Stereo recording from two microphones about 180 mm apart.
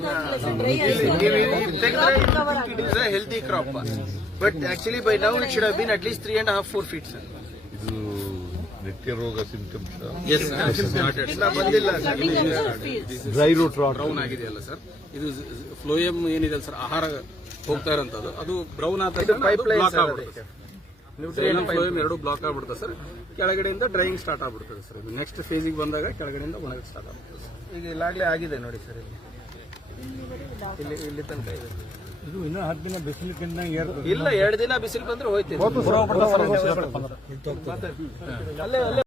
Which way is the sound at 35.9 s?
35° left (ahead or behind).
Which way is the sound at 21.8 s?
15° left (ahead or behind).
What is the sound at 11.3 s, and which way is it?
Speech, centre (ahead or behind).